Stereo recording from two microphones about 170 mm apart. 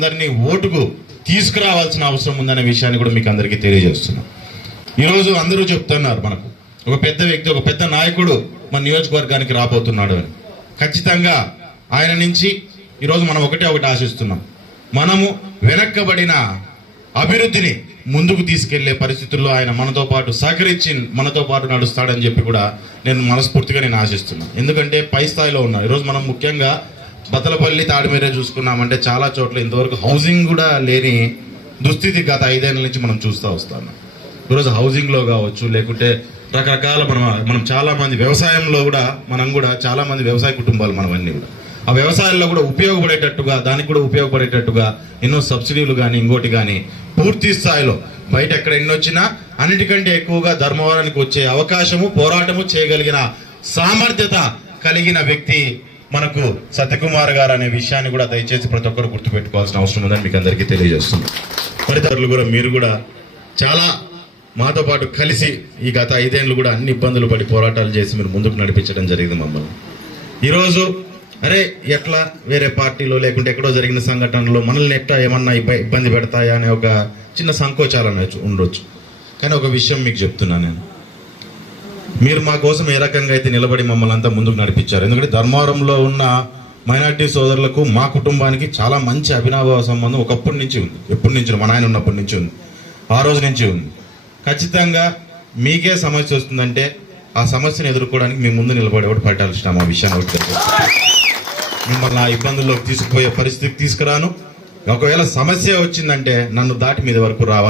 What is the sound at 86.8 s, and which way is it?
A man's voice, 45° right (ahead or behind).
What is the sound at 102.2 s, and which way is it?
A man's voice, 50° right (ahead or behind).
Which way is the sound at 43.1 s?
50° right (ahead or behind).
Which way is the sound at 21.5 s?
50° right (ahead or behind).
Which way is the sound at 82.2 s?
40° right (ahead or behind).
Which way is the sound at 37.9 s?
40° right (ahead or behind).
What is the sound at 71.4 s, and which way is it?
A man's voice, 45° right (ahead or behind).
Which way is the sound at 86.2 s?
40° right (ahead or behind).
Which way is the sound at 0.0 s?
45° right (ahead or behind).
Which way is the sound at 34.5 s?
50° right (ahead or behind).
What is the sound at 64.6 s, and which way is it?
A man's voice, 40° right (ahead or behind).